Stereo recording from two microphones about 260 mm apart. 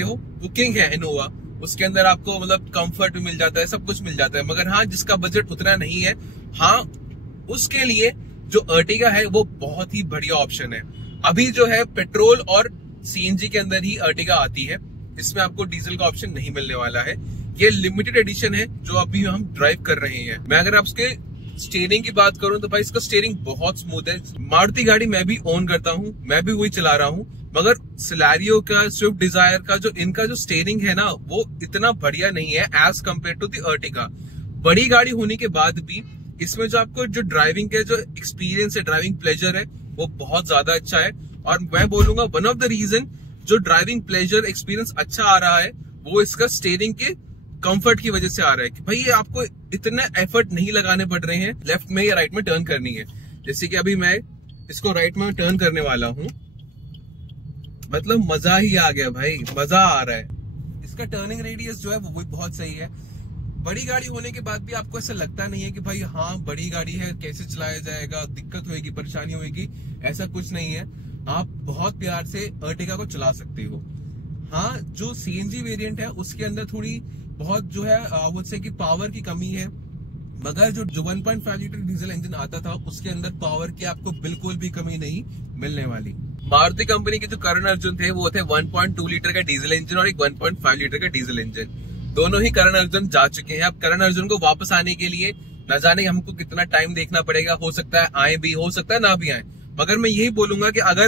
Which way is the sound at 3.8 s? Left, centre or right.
Centre.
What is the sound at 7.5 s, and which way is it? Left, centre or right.
Speech, centre.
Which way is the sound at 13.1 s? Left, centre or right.
Centre.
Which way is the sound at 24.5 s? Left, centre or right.
Centre.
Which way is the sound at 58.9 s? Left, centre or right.
Centre.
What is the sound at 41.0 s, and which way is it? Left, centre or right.
Speech, centre.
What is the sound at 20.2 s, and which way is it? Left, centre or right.
Speech, centre.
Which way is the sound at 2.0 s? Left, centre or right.
Centre.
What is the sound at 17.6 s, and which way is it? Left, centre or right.
Speech, centre.